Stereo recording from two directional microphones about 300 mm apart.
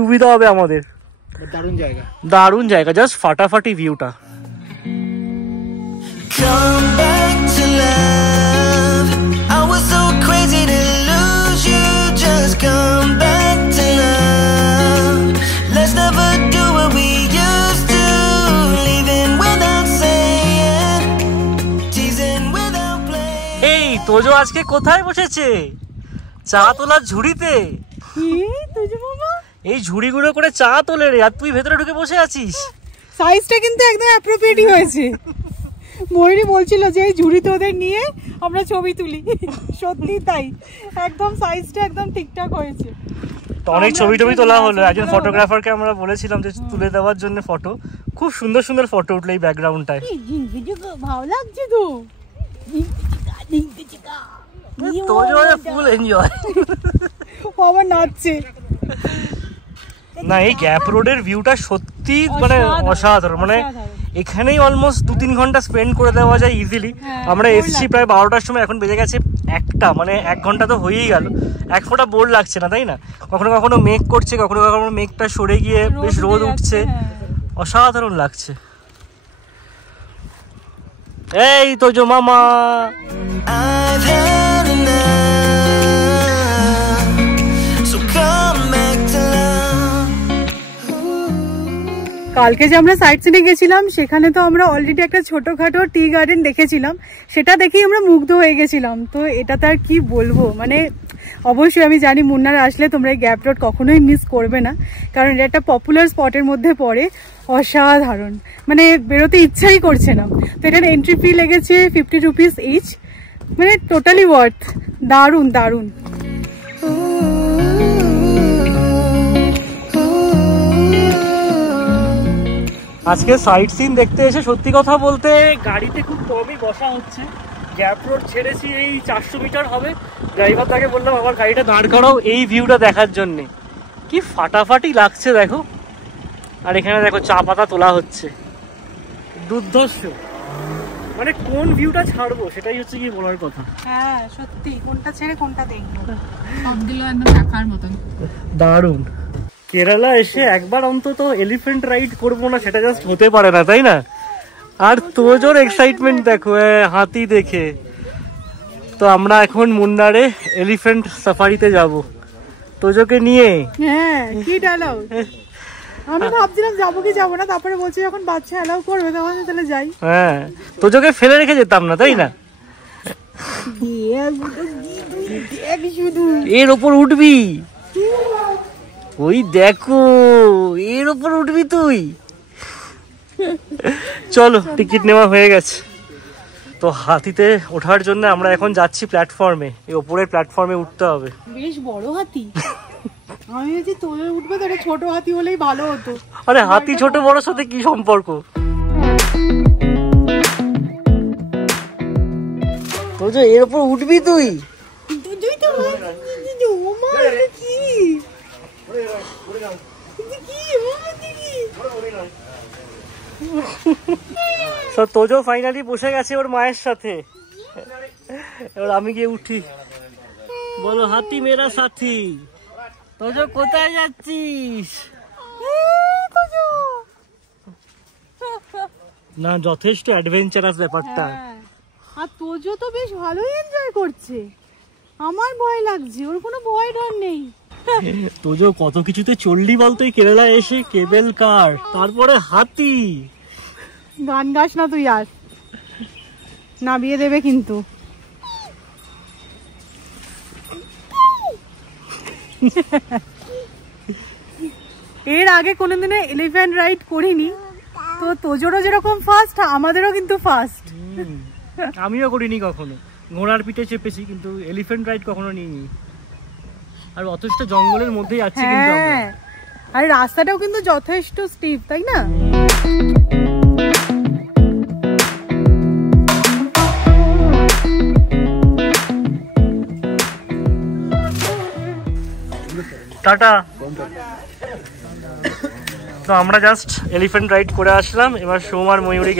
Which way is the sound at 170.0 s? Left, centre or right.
Centre.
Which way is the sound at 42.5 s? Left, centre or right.
Centre.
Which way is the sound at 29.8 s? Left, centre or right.
Centre.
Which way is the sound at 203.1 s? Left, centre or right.
Centre.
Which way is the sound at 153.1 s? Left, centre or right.
Left.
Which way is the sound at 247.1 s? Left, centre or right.
Centre.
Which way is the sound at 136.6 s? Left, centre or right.
Centre.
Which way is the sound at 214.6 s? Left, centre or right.
Centre.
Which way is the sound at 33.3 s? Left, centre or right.
Left.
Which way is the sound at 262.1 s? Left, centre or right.
Centre.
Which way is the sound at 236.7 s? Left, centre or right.
Left.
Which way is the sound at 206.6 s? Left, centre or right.
Left.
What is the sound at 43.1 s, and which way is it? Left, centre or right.
Horse, centre.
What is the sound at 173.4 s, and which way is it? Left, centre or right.
Speech, centre.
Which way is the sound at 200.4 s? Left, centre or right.
Centre.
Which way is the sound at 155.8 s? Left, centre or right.
Centre.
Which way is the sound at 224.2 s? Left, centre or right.
Centre.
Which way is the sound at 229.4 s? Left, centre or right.
Centre.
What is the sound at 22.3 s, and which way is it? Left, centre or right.
Music, centre.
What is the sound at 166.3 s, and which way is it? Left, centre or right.
Speech, centre.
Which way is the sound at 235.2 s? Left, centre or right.
Centre.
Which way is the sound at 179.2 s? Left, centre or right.
Centre.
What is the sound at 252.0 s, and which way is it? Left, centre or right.
Dog, centre.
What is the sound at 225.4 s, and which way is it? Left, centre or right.
Wail, centre.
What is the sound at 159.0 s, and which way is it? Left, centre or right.
Speech, centre.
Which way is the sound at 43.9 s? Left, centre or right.
Centre.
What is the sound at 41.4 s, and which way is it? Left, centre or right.
Speech, left.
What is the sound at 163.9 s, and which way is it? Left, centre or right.
Speech, centre.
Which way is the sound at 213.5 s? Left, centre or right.
Centre.